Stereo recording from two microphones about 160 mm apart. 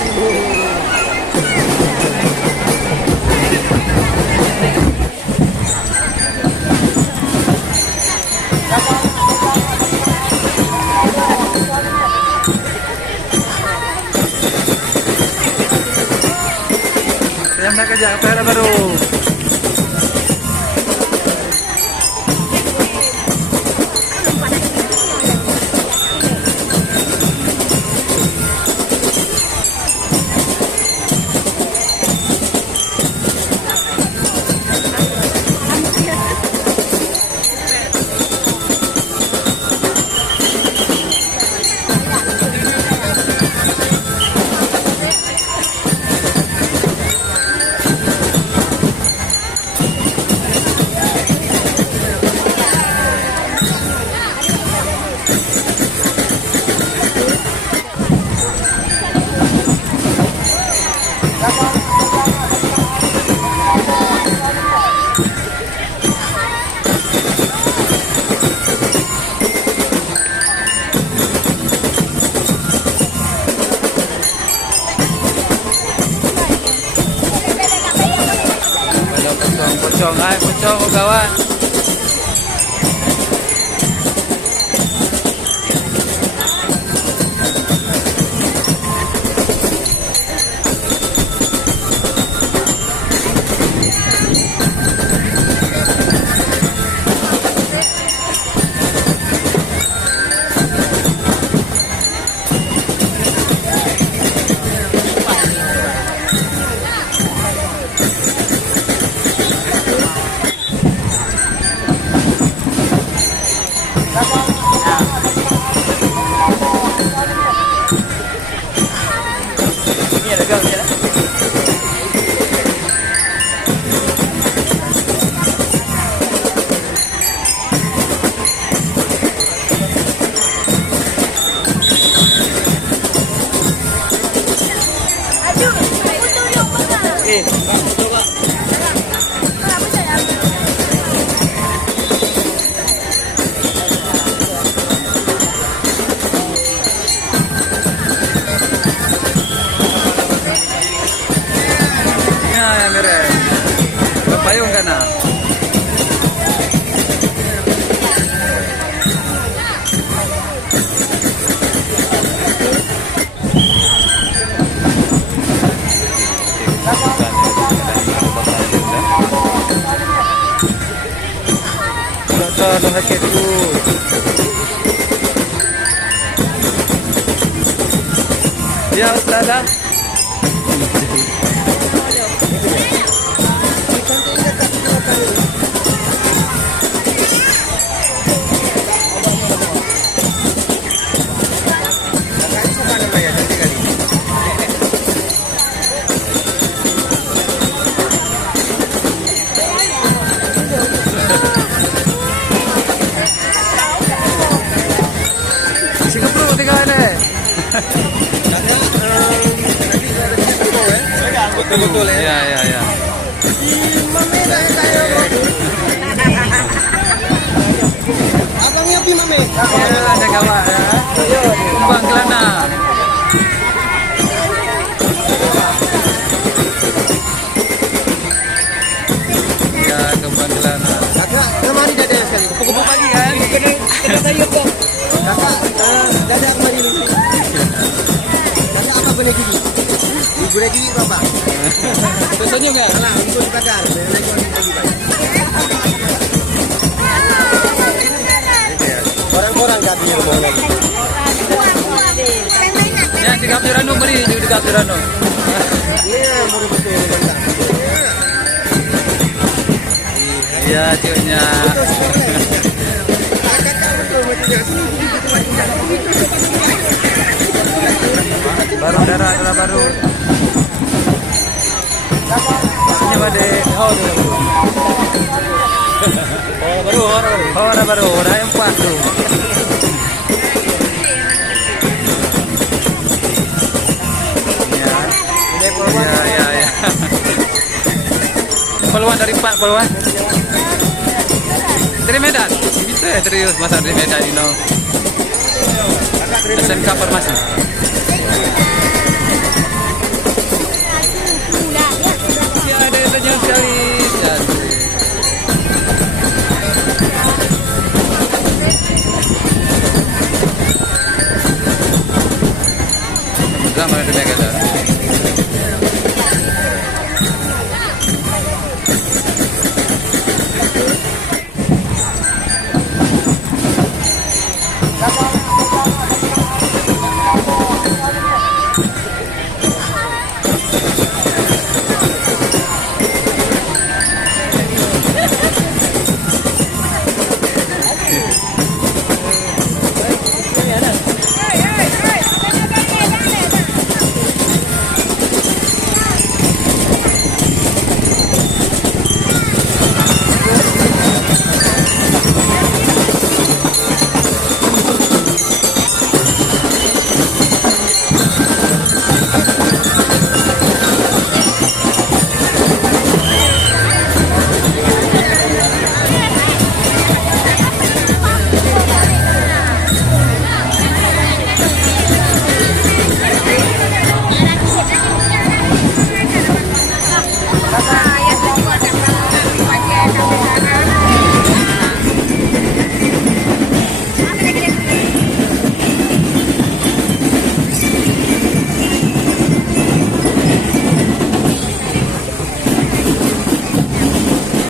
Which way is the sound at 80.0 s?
10° left (ahead or behind).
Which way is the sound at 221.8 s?
10° left (ahead or behind).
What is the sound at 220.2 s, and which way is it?
Speech, 10° left (ahead or behind).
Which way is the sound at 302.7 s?
50° right (ahead or behind).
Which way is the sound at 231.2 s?
30° left (ahead or behind).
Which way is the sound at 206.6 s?
20° left (ahead or behind).